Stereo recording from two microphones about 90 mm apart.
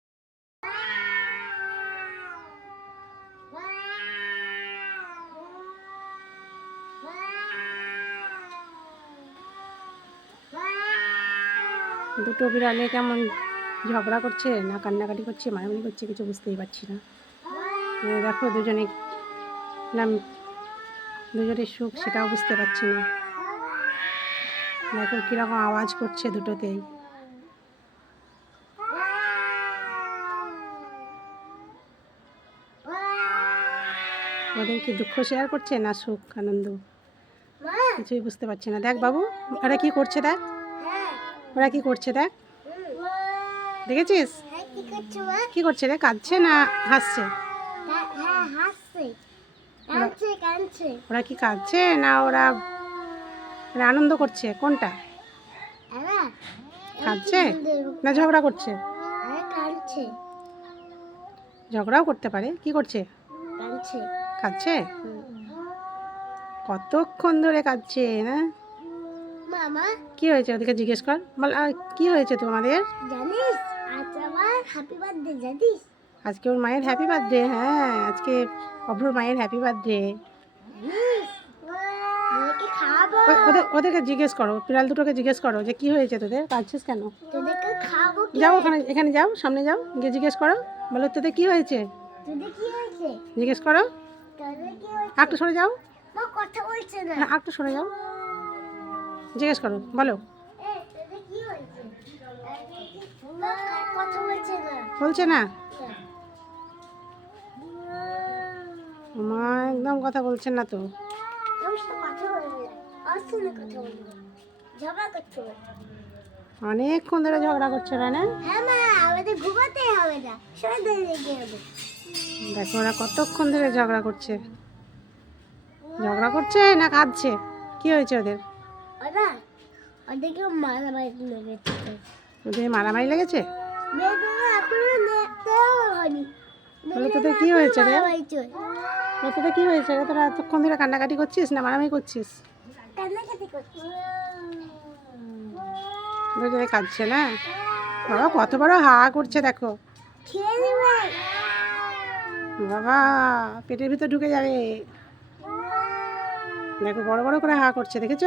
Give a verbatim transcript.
দুটো বিড়ালে কেমন ঝগড়া করছে না কান্নাকাটি করছে মারামারি করছে কিছু বুঝতেই পারছি না। দেখো দুজনে না দুজনের সুখ সেটাও বুঝতে পারছি না। দেখো কীরকম আওয়াজ করছে দুটোতেই। ওদের কি দুঃখ শেয়ার করছে না সুখ আনন্দ কিছুই বুঝতে পারছি না। দেখ বাবু ওরা কি করছে, দেখ ওরা কি করছে, দেখ দেখেছিস কি করছে রে? কাঁদছে না হাসছে? ওরা কি কাঁদছে না ওরা আনন্দ করছে? কোনটা? কাঁদছে না ঝগড়া করছে? ঝগড়াও করতে পারে। কি করছে? কাঁদছে। কতক্ষণ ধরে কাঁদছে না? কি হয়েছে ওদেরকে জিজ্ঞেস কর। বল কি হয়েছে তোমাদের? জানিস আজ আমার হ্যাপি বার্থডে। জানিস আজকে ওর মায়ের হ্যাপি বার্থডে? হ্যাঁ আজকে অভ্রুর মায়ের হ্যাপি বার্থডে। ওদের ওদেরকে জিজ্ঞেস করো, বিড়াল দুটোকে জিজ্ঞেস করো যে কি হয়েছে তোদের, কাঁদছিস কেন? যাও ওখানে, এখানে যাও, সামনে যাও, গিয়ে জিজ্ঞেস করো। বলো তোদের কি হয়েছে জিজ্ঞেস করো। একটু সরে যাও, একটু সরে যাও, জিজ্ঞেস করো। বলো বলছে না? মা একদম কথা বলছেন না তো। অনেকক্ষণ ধরে ঝগড়া করছে ওরা না? দেখো ওরা কতক্ষণ ধরে ঝগড়া করছে। ঝগড়া করছে না কাঁদছে? কি হয়েছে ওদের? ওদের মারামারি লেগেছে? বলে তোদের কি হয়েছে রে? তোদের কি হয়েছে রে? তোরা এতক্ষণ ধরে কান্নাকাটি করছিস না মারামারি করছিস? দুজনে কাঁদছে না? বাবা কত বড় হা করছে দেখো। বাবা পেটের ভিতর ঢুকে যাবে। দেখো বড় বড় করে হা করছে, দেখেছো?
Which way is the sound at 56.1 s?
60° right (ahead or behind).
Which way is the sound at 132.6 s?
5° left (ahead or behind).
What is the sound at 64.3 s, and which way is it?
Speech, 10° left (ahead or behind).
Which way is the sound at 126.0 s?
5° left (ahead or behind).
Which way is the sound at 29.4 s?
35° left (ahead or behind).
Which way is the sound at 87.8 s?
60° right (ahead or behind).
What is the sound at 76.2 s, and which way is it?
Speech, 5° left (ahead or behind).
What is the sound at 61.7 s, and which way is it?
Speech, 10° left (ahead or behind).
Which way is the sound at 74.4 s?
55° right (ahead or behind).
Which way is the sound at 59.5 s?
55° right (ahead or behind).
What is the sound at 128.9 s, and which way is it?
Music, 30° right (ahead or behind).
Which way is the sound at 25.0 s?
10° left (ahead or behind).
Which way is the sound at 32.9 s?
40° left (ahead or behind).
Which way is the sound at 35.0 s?
10° left (ahead or behind).